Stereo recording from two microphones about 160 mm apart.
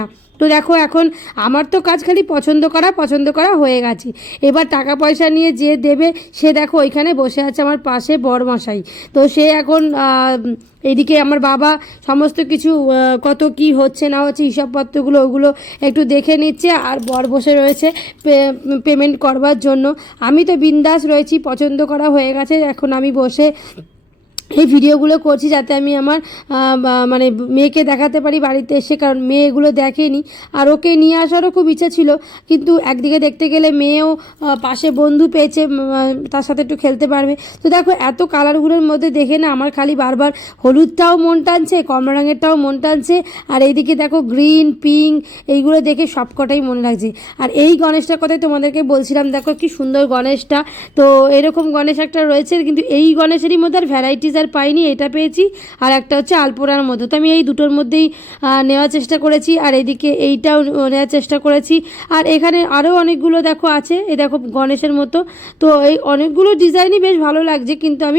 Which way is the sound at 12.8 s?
40° left (ahead or behind).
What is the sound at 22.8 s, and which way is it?
Speech, 20° left (ahead or behind).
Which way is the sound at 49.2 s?
10° left (ahead or behind).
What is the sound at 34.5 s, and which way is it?
Speech, 35° left (ahead or behind).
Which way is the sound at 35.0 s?
15° left (ahead or behind).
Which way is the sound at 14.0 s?
20° left (ahead or behind).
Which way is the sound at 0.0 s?
15° left (ahead or behind).